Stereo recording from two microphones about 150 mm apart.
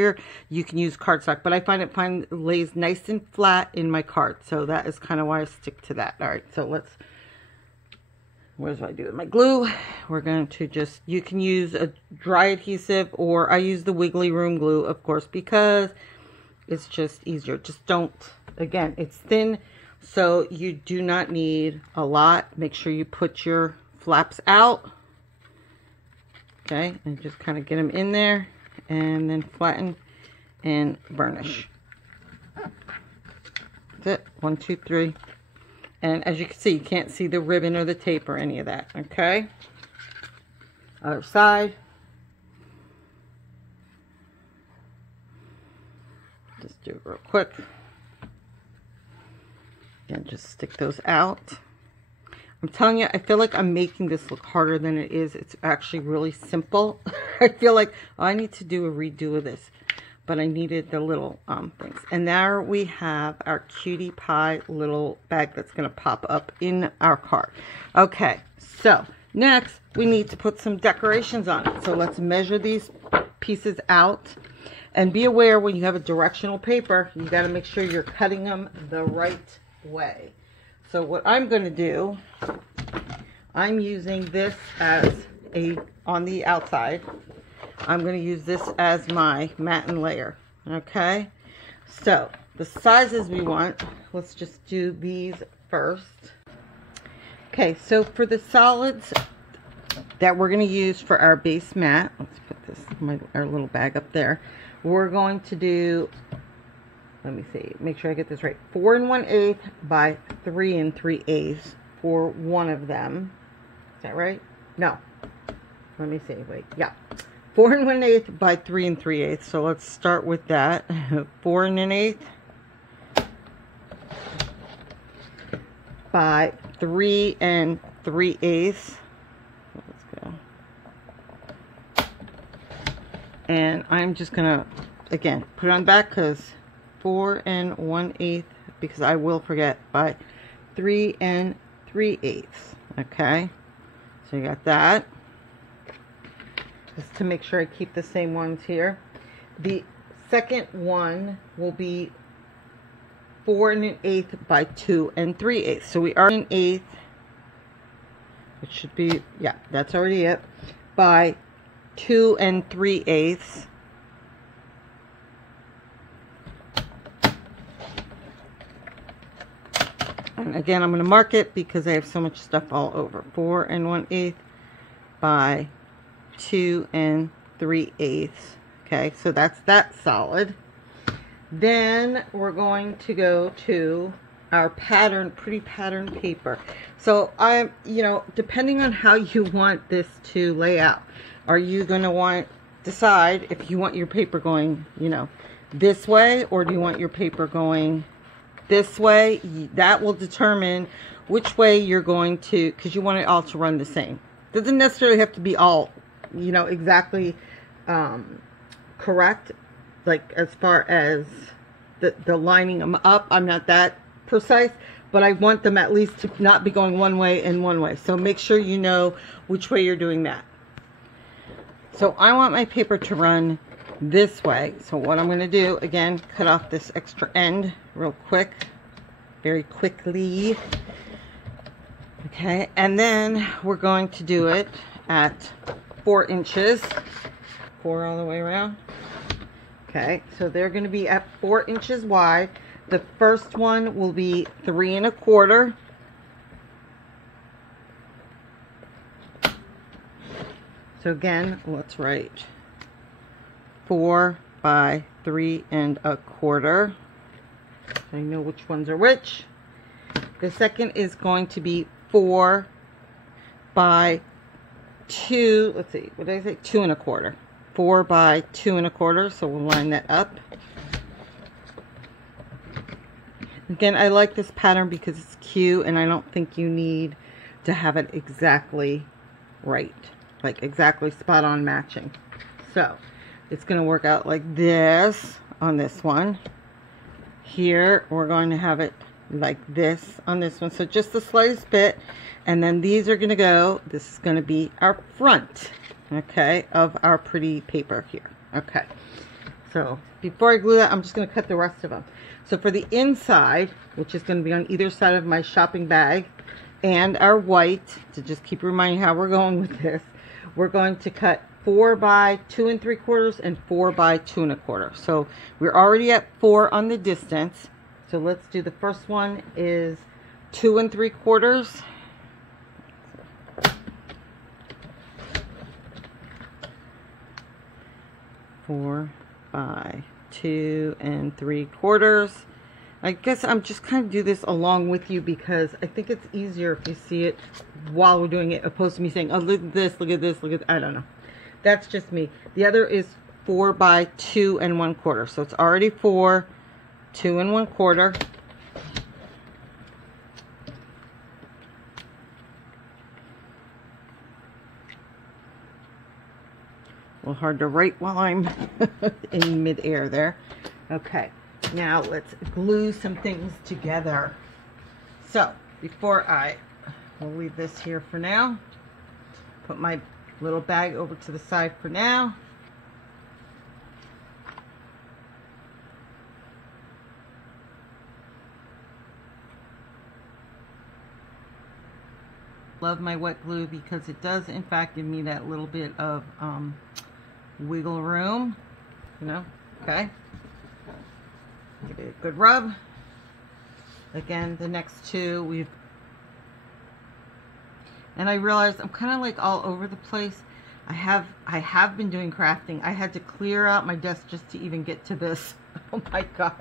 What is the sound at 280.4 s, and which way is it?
Speech, 45° right (ahead or behind).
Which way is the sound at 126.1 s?
65° right (ahead or behind).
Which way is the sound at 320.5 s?
30° right (ahead or behind).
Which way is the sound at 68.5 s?
45° right (ahead or behind).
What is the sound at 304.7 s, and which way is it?
A woman's voice, 45° right (ahead or behind).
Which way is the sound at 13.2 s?
20° right (ahead or behind).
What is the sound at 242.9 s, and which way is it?
Speech, 65° right (ahead or behind).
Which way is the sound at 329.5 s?
15° right (ahead or behind).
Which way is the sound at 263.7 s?
25° right (ahead or behind).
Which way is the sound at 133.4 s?
50° right (ahead or behind).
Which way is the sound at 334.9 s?
50° right (ahead or behind).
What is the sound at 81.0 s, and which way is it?
Speech, 40° right (ahead or behind).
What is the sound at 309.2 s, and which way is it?
A woman's voice, 45° right (ahead or behind).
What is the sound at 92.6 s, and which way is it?
Speech, 30° right (ahead or behind).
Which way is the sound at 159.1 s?
25° right (ahead or behind).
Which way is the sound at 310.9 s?
50° right (ahead or behind).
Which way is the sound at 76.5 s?
60° right (ahead or behind).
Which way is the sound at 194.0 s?
25° right (ahead or behind).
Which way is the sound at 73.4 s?
40° right (ahead or behind).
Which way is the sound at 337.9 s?
60° right (ahead or behind).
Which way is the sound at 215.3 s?
80° right.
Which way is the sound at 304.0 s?
70° right (ahead or behind).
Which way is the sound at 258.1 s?
90° right.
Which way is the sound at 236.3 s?
35° right (ahead or behind).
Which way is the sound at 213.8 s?
70° right (ahead or behind).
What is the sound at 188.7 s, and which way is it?
A man's voice, 60° right (ahead or behind).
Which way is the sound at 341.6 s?
90° right.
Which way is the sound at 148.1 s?
50° right (ahead or behind).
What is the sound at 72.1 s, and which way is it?
Speech, 25° right (ahead or behind).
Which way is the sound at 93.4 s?
15° right (ahead or behind).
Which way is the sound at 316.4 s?
10° right (ahead or behind).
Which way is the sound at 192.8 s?
5° left (ahead or behind).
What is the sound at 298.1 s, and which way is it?
Speech, 35° right (ahead or behind).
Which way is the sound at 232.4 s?
5° right (ahead or behind).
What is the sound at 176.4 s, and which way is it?
Speech, 5° right (ahead or behind).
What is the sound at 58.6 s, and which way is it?
Speech, 20° right (ahead or behind).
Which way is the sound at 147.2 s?
90° right.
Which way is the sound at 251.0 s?
90° right.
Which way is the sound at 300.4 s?
30° right (ahead or behind).